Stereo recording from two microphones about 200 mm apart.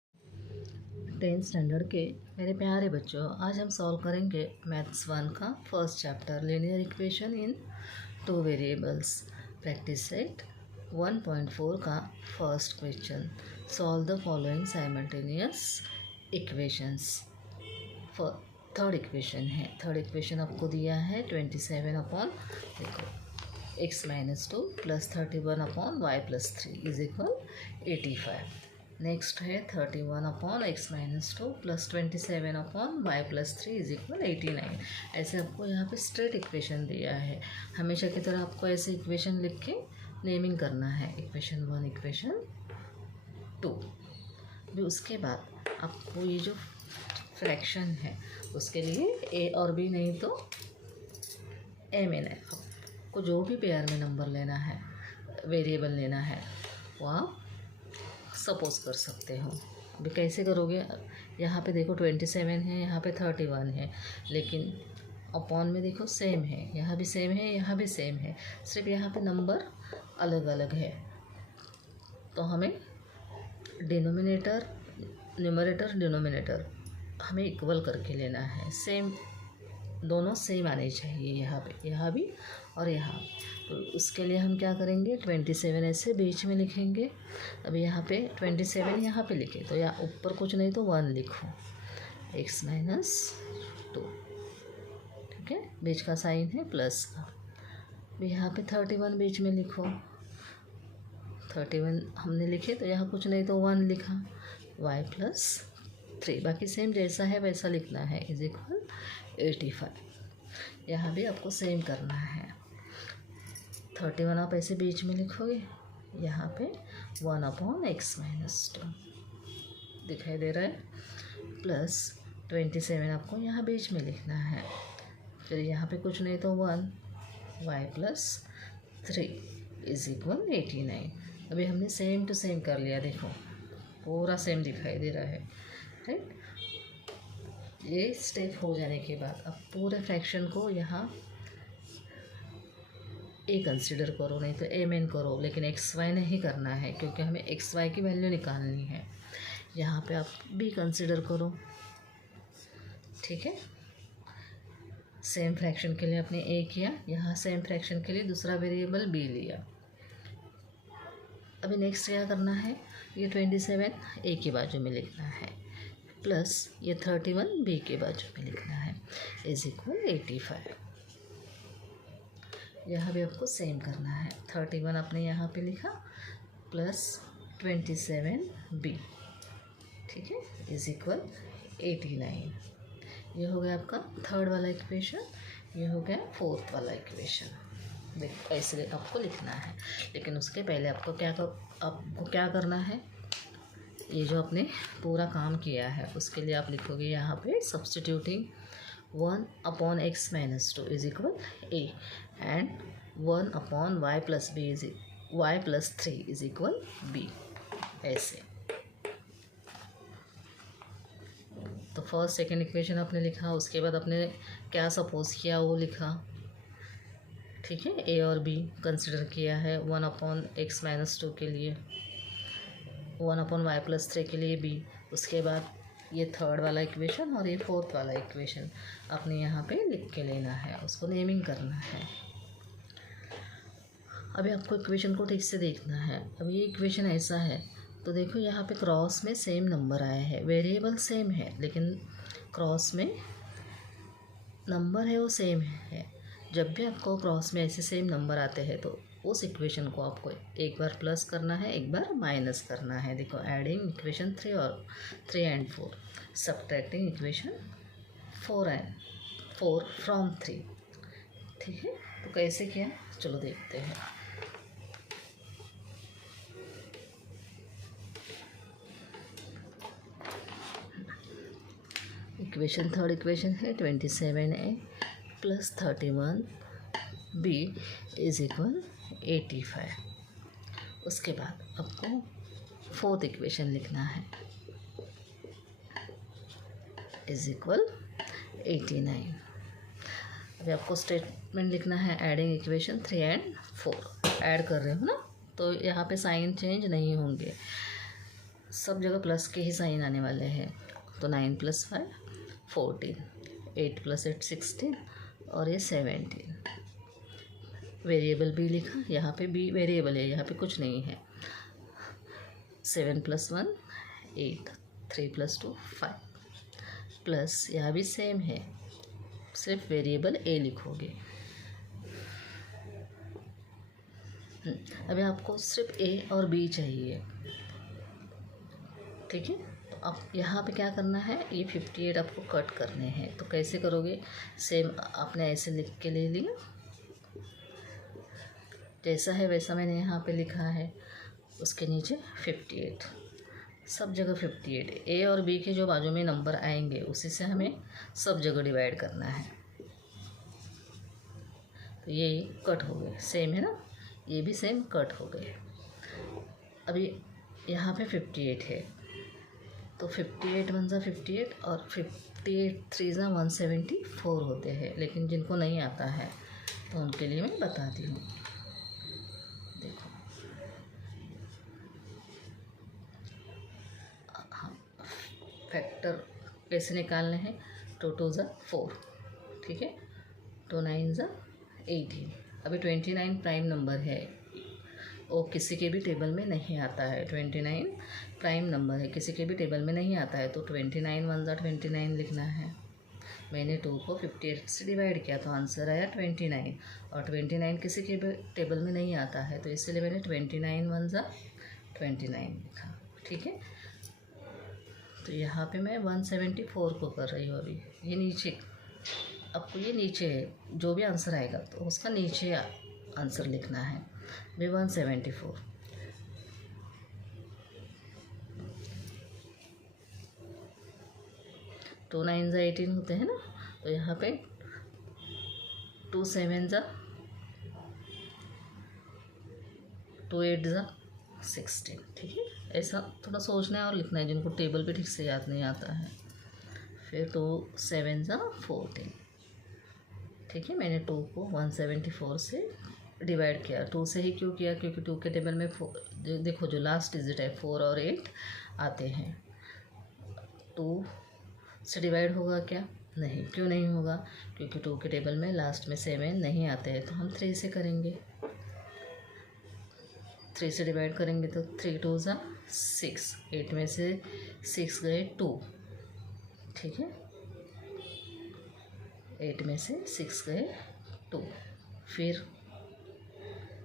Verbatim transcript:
Tenth standard के मेरे प्यारे बच्चों, आज हम सॉल्व करेंगे मैथ्स वन का first chapter linear equation in two variables. Practice set one point four का first question, solve the following simultaneous equations. Third equation है, थर्ड इक्वेशन आपको दिया है ट्वेंटी सेवन अपॉन देखो x minus two plus thirty one upon Y plus three is equal eighty five. Next है thirty one upon x minus two plus twenty seven upon Y plus three is equal eighty nine. ऐसे आपको यहाँ पे straight equation दिया है। हमेशा की तरह आपको ऐसे इक्वेशन लिख के नेमिंग करना है, इक्वेशन वन, इक्वेशन टू। भी उसके बाद आपको ये जो फ्रैक्शन है उसके लिए ए और बी नहीं तो ए में नहीं, आपको जो भी पेयर में नंबर लेना है, वेरिएबल लेना है, वो आप सपोज कर सकते हो। अभी कैसे करोगे, यहाँ पे देखो ट्वेंटी सेवन है, यहाँ पे थर्टी वन है, लेकिन अपॉन में देखो सेम है, यहाँ भी सेम है, यहाँ भी सेम है, सिर्फ यहाँ पे नंबर अलग अलग है। तो हमें डिनोमिनेटर न्यूमरेटर डिनोमिनेटर हमें इक्वल करके लेना है, सेम दोनों सेम आने चाहिए, यहाँ पे यहाँ भी और यहाँ। तो उसके लिए हम क्या करेंगे, ट्वेंटी सेवन ऐसे बीच में लिखेंगे। अभी यहाँ पे ट्वेंटी सेवन यहाँ पे लिखे तो या ऊपर कुछ नहीं तो वन लिखो, एक्स माइनस टू, ठीक है, बीच का साइन है प्लस का। अभी यहाँ पे थर्टी वन बीच में लिखो, थर्टी वन हमने लिखे तो यहाँ कुछ नहीं तो वन लिखा, वाई प्लस थ्री, बाकी सेम जैसा है वैसा लिखना है, इज इक्वल एटी फाइव। यहाँ भी आपको सेम करना है। थर्टी वन आप ऐसे बीच में लिखोगे, यहाँ पे one upon x minus two दिखाई दे रहा है, प्लस ट्वेंटी सेवन आपको यहाँ बीच में लिखना है, फिर यहाँ पे कुछ नहीं तो one, Y plus three is equal eighty nine. अभी हमने सेम टू सेम कर लिया, देखो पूरा सेम दिखाई दे रहा है, राइट। ये स्टेप हो जाने के बाद अब पूरे फ्रैक्शन को यहाँ ए कंसीडर करो, नहीं तो ए मेन करो, लेकिन एक्स वाई नहीं करना है क्योंकि हमें एक्स वाई की वैल्यू निकालनी है। यहाँ पे आप बी कंसीडर करो, ठीक है। सेम फ्रैक्शन के लिए आपने ए किया, यहाँ सेम फ्रैक्शन के लिए दूसरा वेरिएबल बी लिया। अभी नेक्स्ट क्या करना है, ये ट्वेंटी सेवन ए की बाजू में लिखना है, प्लस ये थर्टी वन बी के बाजू में लिखना है, इज इक्वल एटी फाइव। यहाँ भी आपको सेम करना है, थर्टी वन आपने यहाँ पे लिखा प्लस ट्वेंटी सेवन बी, ठीक है, इज इक्वल एटी नाइन। ये हो गया आपका थर्ड वाला इक्वेशन, ये हो गया फोर्थ वाला इक्वेशन। देखो ऐसे आपको लिखना है, लेकिन उसके पहले आपको क्या कर, आपको क्या करना है, ये जो आपने पूरा काम किया है उसके लिए आप लिखोगे यहाँ पे substituting one upon x minus two is equal A and one upon Y plus B is why plus three is equal B. ऐसे तो फर्स्ट सेकेंड इक्वेशन आपने लिखा, उसके बाद आपने क्या सपोज किया वो लिखा, ठीक है। ए और बी कंसिडर किया है, one upon x minus two के लिए, one upon Y plus three के लिए बी। उसके बाद ये थर्ड वाला इक्वेशन और ये फोर्थ वाला इक्वेशन आपने यहाँ पे लिख के लेना है, उसको नेमिंग करना है। अभी आपको इक्वेशन को ठीक से देखना है। अब ये इक्वेशन ऐसा है तो देखो यहाँ पे क्रॉस में सेम नंबर आए हैं, वेरिएबल सेम है लेकिन क्रॉस में नंबर है वो सेम है, जब भी आपको क्रॉस में ऐसे सेम नंबर आते हैं तो उस इक्वेशन को आपको एक बार प्लस करना है, एक बार माइनस करना है। देखो एडिंग इक्वेशन थ्री और three and four, subtracting equation four and four from three. ठीक है, तो कैसे किया चलो देखते हैं। इक्वेशन थर्ड इक्वेशन है twenty seven A plus thirty one B is equal eighty five. उसके बाद आपको फोर्थ इक्वेशन लिखना है, इज इक्वल एटी नाइन। अभी आपको स्टेटमेंट लिखना है adding equation three and four. Add कर रहे हो ना, तो यहाँ पे साइन चेंज नहीं होंगे, सब जगह प्लस के ही साइन आने वाले हैं। तो nine plus five fourteen, eight plus eight sixteen और ये सेवेंटीन। वेरिएबल बी लिखा, यहाँ पे बी वेरिएबल है, यहाँ पे कुछ नहीं है। Seven plus one eight, three plus two five, plus यहाँ भी सेम है, सिर्फ वेरिएबल ए लिखोगे। अभी आपको सिर्फ ए और बी चाहिए। ठीक है, तो अब यहाँ पे क्या करना है, ये फिफ्टी एट आपको कट करने हैं। तो कैसे करोगे, सेम आपने ऐसे लिख के ले लिया, जैसा है वैसा मैंने यहाँ पे लिखा है। उसके नीचे फिफ्टी एट, सब जगह फिफ्टी एट। ए और बी के जो बाजू में नंबर आएंगे उसी से हमें सब जगह डिवाइड करना है। तो ये कट हो गए, सेम है ना, ये भी सेम कट हो गए। अभी यहाँ पे फिफ्टी एट है, तो फिफ्टी एट वन ज़ा फिफ्टी एट और फिफ्टी एट थ्री ज़ा वन सेवेंटी फोर होते हैं। लेकिन जिनको नहीं आता है तो उनके लिए मैं बताती हूँ। देखो फैक्टर कैसे निकालने हैं, टू टू ज़ा फोर, ठीक है, टू नाइन ज़ा एटीन। अभी ट्वेंटी नाइन प्राइम नंबर है, वो किसी के भी टेबल में नहीं आता है। ट्वेंटी नाइन प्राइम नंबर है, किसी के भी टेबल में नहीं आता है। तो ट्वेंटी नाइन वन ज़ा ट्वेंटी नाइन लिखना है। मैंने टू को फिफ्टी एट से डिवाइड किया तो आंसर आया ट्वेंटी नाइन, और ट्वेंटी नाइन किसी के भी टेबल में नहीं आता है, तो इसलिए मैंने ट्वेंटी नाइन वन ज़ा ट्वेंटी नाइन लिखा। ठीक है, तो यहाँ पे मैं वन सेवेंटी फोर को कर रही हूँ। अभी ये नीचे, आपको ये नीचे है, जो भी आंसर आएगा तो उसका नीचे आंसर लिखना है। अभी one seventy four, to nine ज़ा एटीन होते हैं ना, तो यहाँ पे टू सेवन ज़ा टू एट ज़ा सिक्सटीन। ठीक है, ऐसा थोड़ा सोचना है और लिखना है जिनको टेबल पे ठीक से याद नहीं आता है। फिर टू सेवन ज़ा फोर्टीन। ठीक है, मैंने टू को वन सेवेंटी फोर से डिवाइड किया। टू से ही क्यों किया, क्योंकि टू के टेबल में फोर, देखो जो लास्ट डिजिट है फोर और एट आते हैं। टू से डिवाइड होगा क्या, नहीं, क्यों नहीं होगा, क्योंकि टू के टेबल में लास्ट में सेवन नहीं आते हैं। तो हम थ्री से करेंगे, थ्री से डिवाइड करेंगे तो थ्री टू ज़ा सिक्स, एट में से सिक्स गए टू। ठीक है, एट में से सिक्स गए टू। फिर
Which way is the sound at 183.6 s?
55° left (ahead or behind).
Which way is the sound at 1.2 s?
55° left (ahead or behind).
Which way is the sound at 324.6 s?
60° left (ahead or behind).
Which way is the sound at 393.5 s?
60° left (ahead or behind).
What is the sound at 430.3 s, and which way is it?
Speech, 60° left (ahead or behind).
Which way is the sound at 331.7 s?
60° left (ahead or behind).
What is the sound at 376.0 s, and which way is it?
Speech, 55° left (ahead or behind).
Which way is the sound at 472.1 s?
60° left (ahead or behind).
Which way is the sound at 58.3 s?
55° left (ahead or behind).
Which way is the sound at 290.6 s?
55° left (ahead or behind).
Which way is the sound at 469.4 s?
60° left (ahead or behind).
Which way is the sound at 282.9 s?
60° left (ahead or behind).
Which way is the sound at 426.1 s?
60° left (ahead or behind).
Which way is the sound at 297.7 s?
60° left (ahead or behind).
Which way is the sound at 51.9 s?
60° left (ahead or behind).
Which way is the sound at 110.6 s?
55° left (ahead or behind).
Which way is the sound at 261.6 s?
55° left (ahead or behind).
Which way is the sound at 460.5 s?
55° left (ahead or behind).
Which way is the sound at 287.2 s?
60° left (ahead or behind).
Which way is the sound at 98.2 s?
55° left (ahead or behind).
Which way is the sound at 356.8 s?
60° left (ahead or behind).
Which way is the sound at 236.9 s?
55° left (ahead or behind).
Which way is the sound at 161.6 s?
55° left (ahead or behind).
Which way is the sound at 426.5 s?
60° left (ahead or behind).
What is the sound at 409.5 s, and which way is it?
Speech, 55° left (ahead or behind).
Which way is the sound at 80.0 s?
55° left (ahead or behind).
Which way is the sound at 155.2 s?
55° left (ahead or behind).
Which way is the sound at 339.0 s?
55° left (ahead or behind).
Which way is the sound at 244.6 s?
60° left (ahead or behind).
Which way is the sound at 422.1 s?
60° left (ahead or behind).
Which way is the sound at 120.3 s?
60° left (ahead or behind).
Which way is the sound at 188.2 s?
50° left (ahead or behind).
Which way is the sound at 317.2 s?
60° left (ahead or behind).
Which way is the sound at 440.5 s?
60° left (ahead or behind).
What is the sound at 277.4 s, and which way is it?
Speech, 60° left (ahead or behind).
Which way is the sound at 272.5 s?
55° left (ahead or behind).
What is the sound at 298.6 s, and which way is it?
Speech, 55° left (ahead or behind).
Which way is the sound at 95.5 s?
55° left (ahead or behind).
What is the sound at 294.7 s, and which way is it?
Speech, 55° left (ahead or behind).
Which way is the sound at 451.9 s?
60° left (ahead or behind).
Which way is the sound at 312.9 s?
60° left (ahead or behind).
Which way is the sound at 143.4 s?
55° left (ahead or behind).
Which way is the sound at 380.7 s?
55° left (ahead or behind).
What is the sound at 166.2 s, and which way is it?
A woman's voice, 60° left (ahead or behind).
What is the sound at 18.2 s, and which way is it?
A woman's voice, 55° left (ahead or behind).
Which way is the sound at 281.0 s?
55° left (ahead or behind).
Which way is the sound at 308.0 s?
60° left (ahead or behind).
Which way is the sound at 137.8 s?
60° left (ahead or behind).